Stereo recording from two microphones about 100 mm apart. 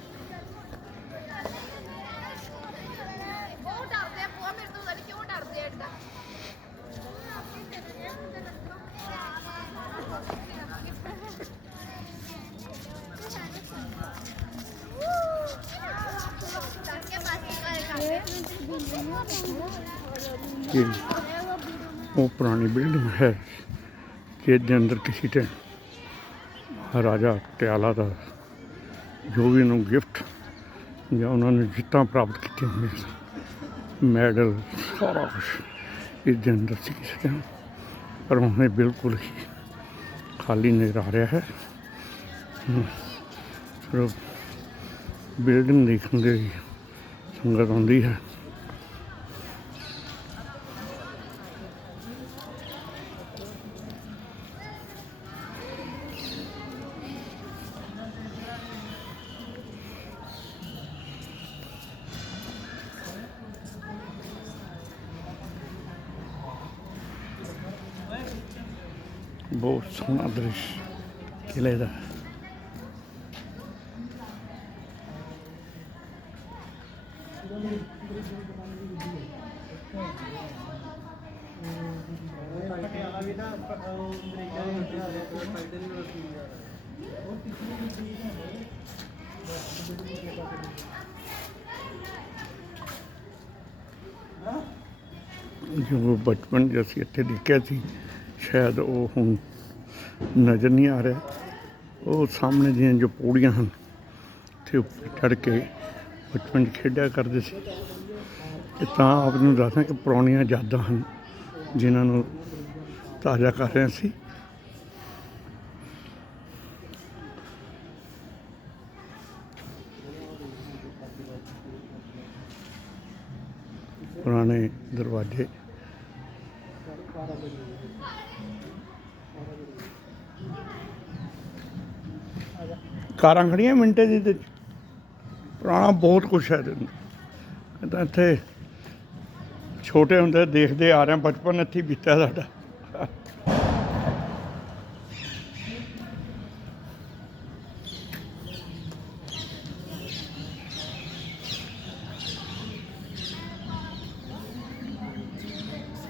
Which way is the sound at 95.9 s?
15° right (ahead or behind).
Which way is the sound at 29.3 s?
10° right (ahead or behind).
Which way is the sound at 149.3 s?
90° left.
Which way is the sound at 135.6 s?
Centre (ahead or behind).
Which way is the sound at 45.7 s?
25° right (ahead or behind).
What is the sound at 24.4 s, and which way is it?
A man's voice, 5° right (ahead or behind).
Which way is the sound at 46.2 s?
Centre (ahead or behind).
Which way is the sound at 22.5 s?
5° right (ahead or behind).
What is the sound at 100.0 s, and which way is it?
Speech, 25° right (ahead or behind).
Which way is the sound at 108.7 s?
25° right (ahead or behind).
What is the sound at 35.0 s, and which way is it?
A man's voice, 5° left (ahead or behind).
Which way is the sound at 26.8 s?
Centre (ahead or behind).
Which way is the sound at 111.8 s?
Centre (ahead or behind).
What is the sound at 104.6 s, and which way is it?
Speech, 10° right (ahead or behind).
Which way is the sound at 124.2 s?
5° right (ahead or behind).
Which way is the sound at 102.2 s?
25° right (ahead or behind).